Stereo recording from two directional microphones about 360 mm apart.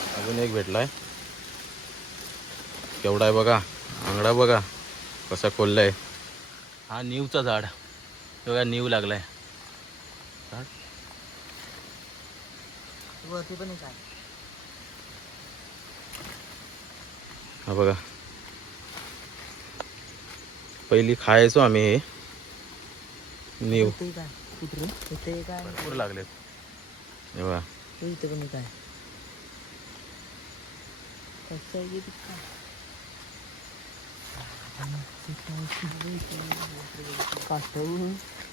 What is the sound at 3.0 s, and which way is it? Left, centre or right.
Speech, centre.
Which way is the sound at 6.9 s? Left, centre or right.
Centre.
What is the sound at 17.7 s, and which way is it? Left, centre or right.
Speech, centre.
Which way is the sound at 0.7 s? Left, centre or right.
Centre.